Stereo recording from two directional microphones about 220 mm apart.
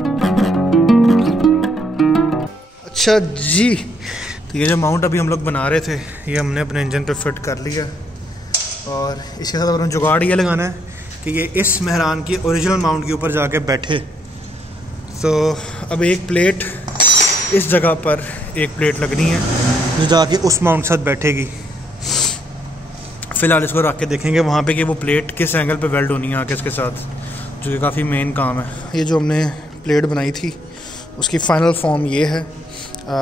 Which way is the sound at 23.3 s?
10° left (ahead or behind).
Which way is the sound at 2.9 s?
Centre (ahead or behind).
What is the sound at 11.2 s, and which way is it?
A man's voice, 10° right (ahead or behind).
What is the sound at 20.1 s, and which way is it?
A man's voice, 20° right (ahead or behind).